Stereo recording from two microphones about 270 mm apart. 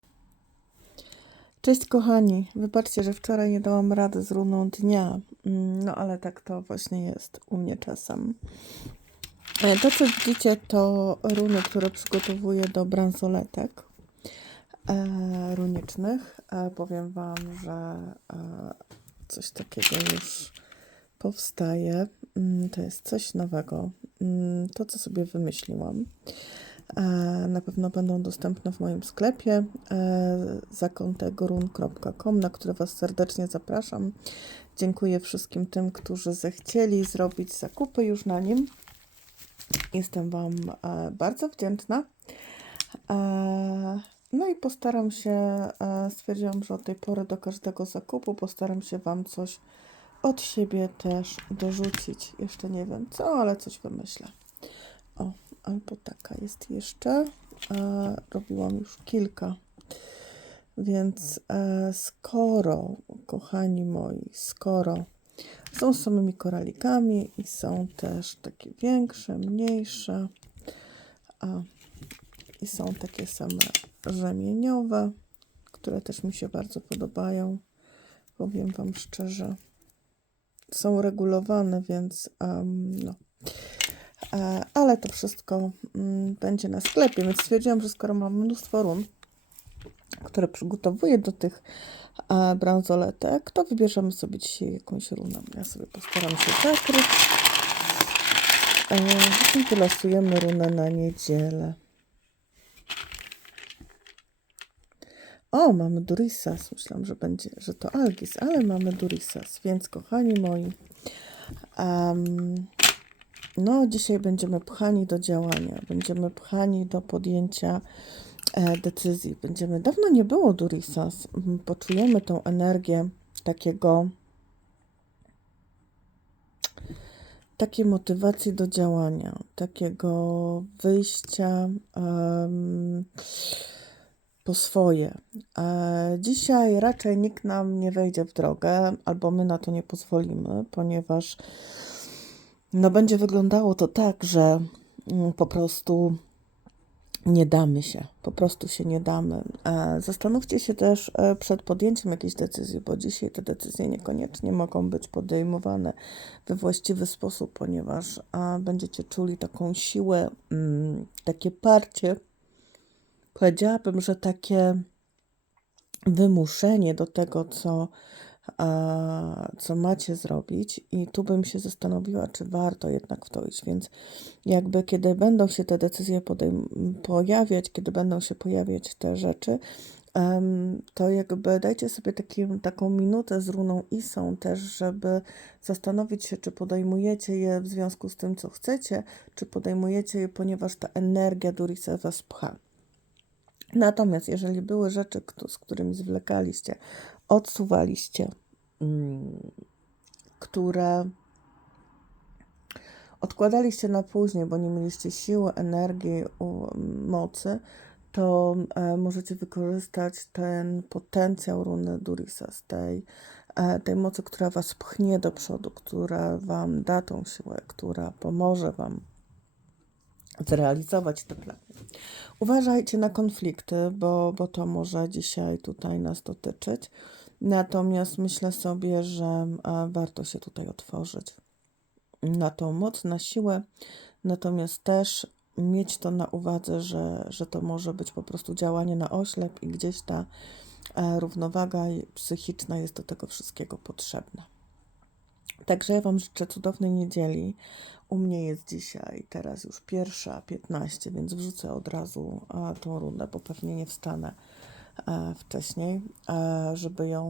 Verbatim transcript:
Cześć kochani, wybaczcie, że wczoraj nie dałam rady z runą dnia, no ale tak to właśnie jest u mnie czasem. To co widzicie to runy, które przygotowuję do bransoletek e, runicznych. E, powiem wam, że e, coś takiego już powstaje. To jest coś nowego, to co sobie wymyśliłam. Na pewno będą dostępne w moim sklepie zakontegorun kropka com, na który was serdecznie zapraszam. Dziękuję wszystkim tym, którzy zechcieli zrobić zakupy już na nim. Jestem wam bardzo wdzięczna. No i postaram się, stwierdziłam, że od tej pory do każdego zakupu postaram się wam coś od siebie też dorzucić. Jeszcze nie wiem co, ale coś wymyślę. O, albo taka jest jeszcze. E, robiłam już kilka. Więc e, skoro, kochani moi, skoro są z samymi koralikami i są też takie większe, mniejsze a, i są takie same rzemieniowe, które też mi się bardzo podobają. Powiem wam szczerze, są regulowane, więc um, no. E, ale to wszystko mm, będzie na sklepie, więc stwierdziłam, że skoro mam mnóstwo run, które przygotowuję do tych e, bransoletek, to wybierzemy sobie dzisiaj jakąś runę. Ja sobie postaram się zakryć e, i wylosujemy runę na niedzielę. O, mamy Durisas. Myślałam, że będzie, że to Algis, ale mamy Durisas. Więc kochani moi, um, no dzisiaj będziemy pchani do działania, będziemy pchani do podjęcia e, decyzji. Będziemy, dawno nie było Durisas. Poczujemy tą energię takiego, takiej motywacji do działania, takiego wyjścia um, po swoje. E, dzisiaj raczej nikt nam nie wejdzie w drogę, albo my na to nie pozwolimy, ponieważ no, będzie wyglądało to tak, że mm, po prostu nie damy się, po prostu się nie damy. E, zastanówcie się też e, przed podjęciem jakiejś decyzji, bo dzisiaj te decyzje niekoniecznie mogą być podejmowane we właściwy sposób, ponieważ a, będziecie czuli taką siłę, mm, takie parcie. Powiedziałabym, że takie wymuszenie do tego, co, a, co macie zrobić, i tu bym się zastanowiła, czy warto jednak w to iść. Więc jakby kiedy będą się te decyzje podejm- pojawiać, kiedy będą się pojawiać te rzeczy, um, to jakby dajcie sobie taki, taką minutę z runą Isą też, żeby zastanowić się, czy podejmujecie je w związku z tym, co chcecie, czy podejmujecie je, ponieważ ta energia Durisa was pcha. Natomiast jeżeli były rzeczy, z którymi zwlekaliście, odsuwaliście, hmm, które odkładaliście na później, bo nie mieliście siły, energii, mocy, to e, możecie wykorzystać ten potencjał runy Durisas, tej, e, tej mocy, która was pchnie do przodu, która wam da tą siłę, która pomoże wam zrealizować te plany. Uważajcie na konflikty, bo, bo to może dzisiaj tutaj nas dotyczyć. Natomiast myślę sobie, że warto się tutaj otworzyć na tą moc, na siłę. Natomiast też mieć to na uwadze, że, że to może być po prostu działanie na oślep i gdzieś ta równowaga psychiczna jest do tego wszystkiego potrzebna. Także ja wam życzę cudownej niedzieli. U mnie jest dzisiaj, teraz już pierwsza piętnaście, więc wrzucę od razu a, tą rundę, bo pewnie nie wstanę a, wcześniej, a, żeby ją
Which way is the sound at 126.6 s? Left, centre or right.
Centre.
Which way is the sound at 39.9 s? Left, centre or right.
Centre.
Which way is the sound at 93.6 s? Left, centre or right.
Centre.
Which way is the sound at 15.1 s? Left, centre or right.
Centre.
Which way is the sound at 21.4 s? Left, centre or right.
Centre.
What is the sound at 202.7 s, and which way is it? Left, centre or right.
Speech, centre.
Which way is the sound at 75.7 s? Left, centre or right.
Centre.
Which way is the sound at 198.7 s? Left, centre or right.
Centre.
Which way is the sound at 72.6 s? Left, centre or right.
Centre.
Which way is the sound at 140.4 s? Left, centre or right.
Centre.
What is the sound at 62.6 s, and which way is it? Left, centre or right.
Speech, centre.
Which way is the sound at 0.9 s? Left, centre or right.
Centre.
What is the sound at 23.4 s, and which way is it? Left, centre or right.
Speech, centre.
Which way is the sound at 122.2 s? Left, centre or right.
Centre.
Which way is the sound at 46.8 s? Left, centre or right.
Centre.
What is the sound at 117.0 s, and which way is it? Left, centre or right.
Speech, centre.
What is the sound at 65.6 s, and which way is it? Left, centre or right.
Speech, centre.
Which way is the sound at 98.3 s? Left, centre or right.
Left.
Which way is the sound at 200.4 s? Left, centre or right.
Centre.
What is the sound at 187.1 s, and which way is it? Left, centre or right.
Speech, centre.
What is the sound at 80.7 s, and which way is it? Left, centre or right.
Speech, centre.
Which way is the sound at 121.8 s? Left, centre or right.
Right.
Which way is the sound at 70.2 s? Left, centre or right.
Centre.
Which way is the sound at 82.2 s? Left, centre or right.
Centre.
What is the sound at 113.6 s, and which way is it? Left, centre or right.
Speech, centre.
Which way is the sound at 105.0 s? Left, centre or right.
Centre.